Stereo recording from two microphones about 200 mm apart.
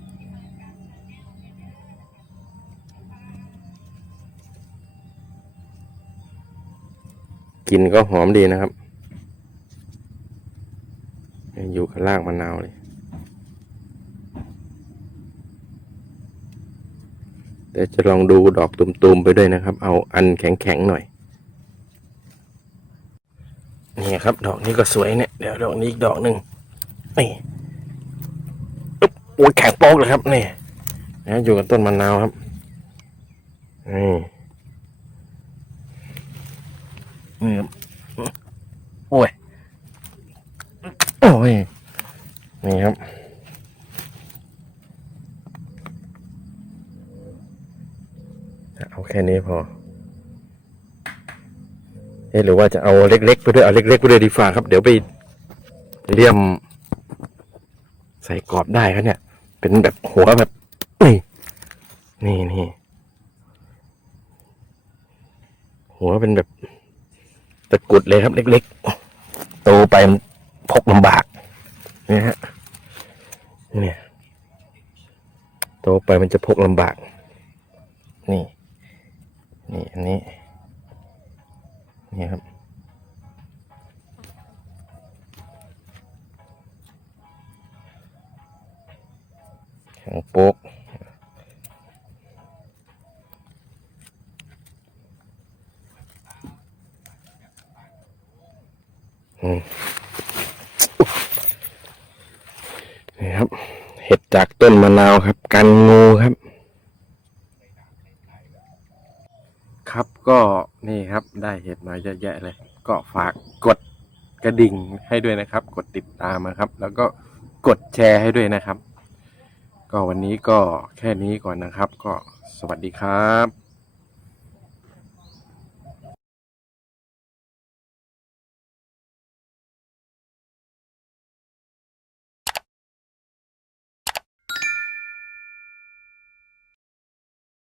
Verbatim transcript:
กลิ่นก็หอมดีนะครับอยู่กับรากมะนาวเลยแต่จะลองดูดอกตุ่มๆไปด้วยนะครับเอาอันแข็งๆหน่อยนี่ครับดอกนี้ก็สวยเนี่ยเดี๋ยวดอกนี้อีกดอกหนึ่งนี่โอ้ยแข็งโป๊กเลยครับนี่นะอยู่กับต้นมะนาวครับนี่นี่โอ้ยโอ้ยนี่ครับเอาแค่นี้พอเอ๊ะหรือว่าจะเอาเล็กๆไปด้วยเอาเล็กๆไปด้วยดีฟ้าครับเดี๋ยวไปเลี่ยมใส่กรอบได้ครับเนี่ยเป็นแบบหัวแบบนี่นี่นี่หัวเป็นแบบตะกุดเลยครับเล็กๆโตไปมันพกลำบากนี่ฮะเนี่ยโตไปมันจะพกลำบากนี่นี่อันนี้นี่ครับแข็งโป๊กอืมนี่ครับเห็ดจากต้นมะนาวครับกันงูครับครับก็นี่ครับได้เห็ดมาเยอะแยะเลยก็ฝากกดกระดิ่งให้ด้วยนะครับกดติดตามนะครับแล้วก็กดแชร์ให้ด้วยนะครับก็วันนี้ก็แค่นี้ก่อนนะครับก็สวัสดีครับ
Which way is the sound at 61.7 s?
10° right (ahead or behind).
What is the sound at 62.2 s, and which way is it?
A man's voice, centre (ahead or behind).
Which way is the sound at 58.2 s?
5° right (ahead or behind).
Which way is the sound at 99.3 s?
5° right (ahead or behind).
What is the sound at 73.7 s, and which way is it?
Speech, 10° right (ahead or behind).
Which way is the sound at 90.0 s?
10° right (ahead or behind).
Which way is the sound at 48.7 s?
5° right (ahead or behind).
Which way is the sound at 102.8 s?
Centre (ahead or behind).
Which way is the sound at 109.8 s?
5° left (ahead or behind).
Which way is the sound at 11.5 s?
10° right (ahead or behind).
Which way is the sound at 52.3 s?
10° right (ahead or behind).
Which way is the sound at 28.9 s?
Centre (ahead or behind).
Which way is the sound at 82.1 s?
5° right (ahead or behind).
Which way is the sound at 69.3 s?
15° right (ahead or behind).